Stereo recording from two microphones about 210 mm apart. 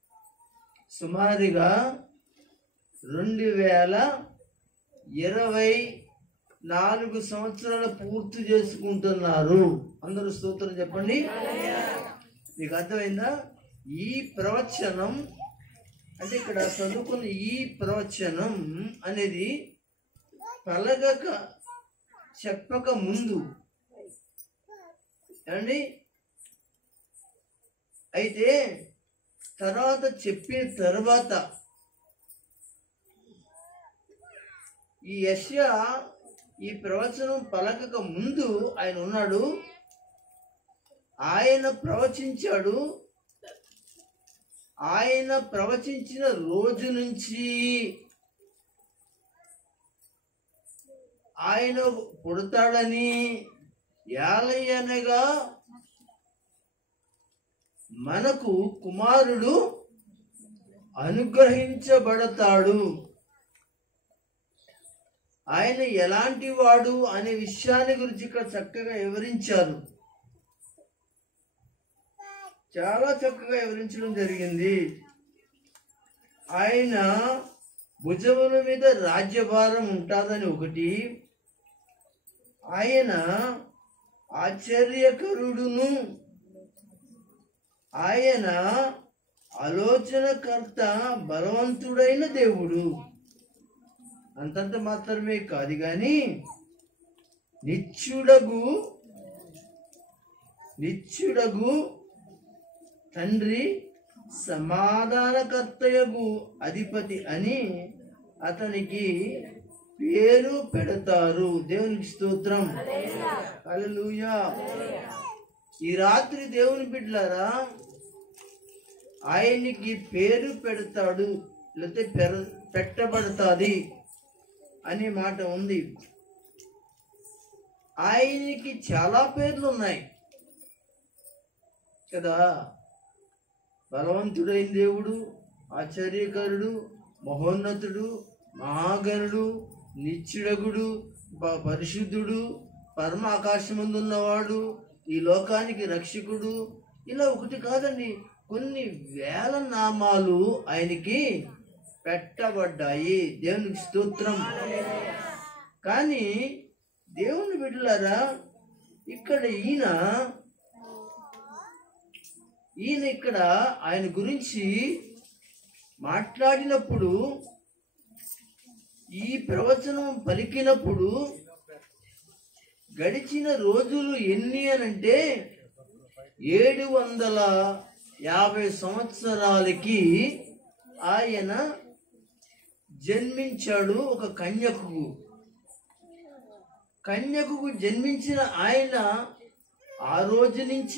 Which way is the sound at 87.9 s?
40° right (ahead or behind).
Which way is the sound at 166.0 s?
40° right (ahead or behind).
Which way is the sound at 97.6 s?
40° right (ahead or behind).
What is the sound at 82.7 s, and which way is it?
Speech, 40° right (ahead or behind).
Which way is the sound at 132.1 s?
40° right (ahead or behind).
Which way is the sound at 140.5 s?
40° right (ahead or behind).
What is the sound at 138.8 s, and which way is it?
Speech, 40° right (ahead or behind).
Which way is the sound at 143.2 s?
40° right (ahead or behind).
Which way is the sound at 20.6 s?
40° right (ahead or behind).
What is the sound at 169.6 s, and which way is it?
A man's voice, 40° right (ahead or behind).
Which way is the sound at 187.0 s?
40° right (ahead or behind).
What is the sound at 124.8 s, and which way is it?
Speech, 40° right (ahead or behind).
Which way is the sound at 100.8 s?
40° right (ahead or behind).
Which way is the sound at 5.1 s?
40° right (ahead or behind).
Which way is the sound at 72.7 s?
40° right (ahead or behind).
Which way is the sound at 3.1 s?
40° right (ahead or behind).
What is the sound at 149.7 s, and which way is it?
Speech, 40° right (ahead or behind).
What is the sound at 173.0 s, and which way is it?
A man's voice, 40° right (ahead or behind).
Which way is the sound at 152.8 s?
40° right (ahead or behind).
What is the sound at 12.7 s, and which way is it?
Speech, 40° right (ahead or behind).